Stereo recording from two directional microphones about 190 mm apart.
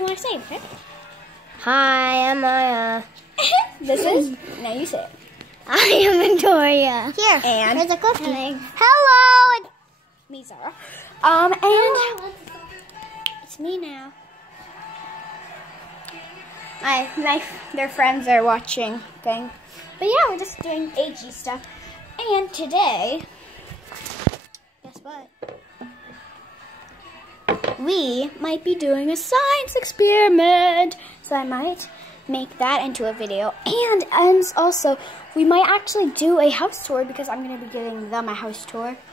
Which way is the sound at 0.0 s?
30° left (ahead or behind).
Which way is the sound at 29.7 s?
20° left (ahead or behind).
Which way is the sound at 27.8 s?
Centre (ahead or behind).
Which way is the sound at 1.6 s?
5° right (ahead or behind).